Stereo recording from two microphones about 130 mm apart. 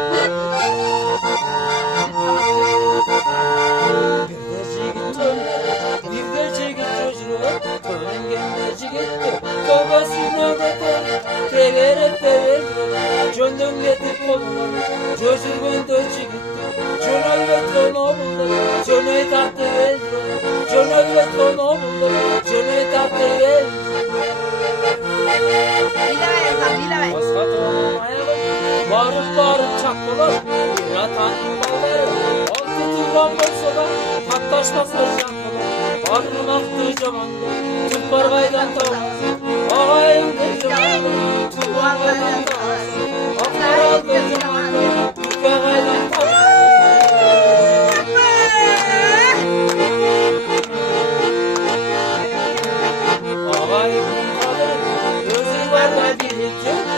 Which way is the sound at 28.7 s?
45° left (ahead or behind).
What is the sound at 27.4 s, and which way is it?
Music, 35° left (ahead or behind).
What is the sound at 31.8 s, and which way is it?
Music, 40° left (ahead or behind).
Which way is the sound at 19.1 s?
50° left (ahead or behind).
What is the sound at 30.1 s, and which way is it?
Accordion, 50° left (ahead or behind).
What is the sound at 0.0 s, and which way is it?
Music, 35° left (ahead or behind).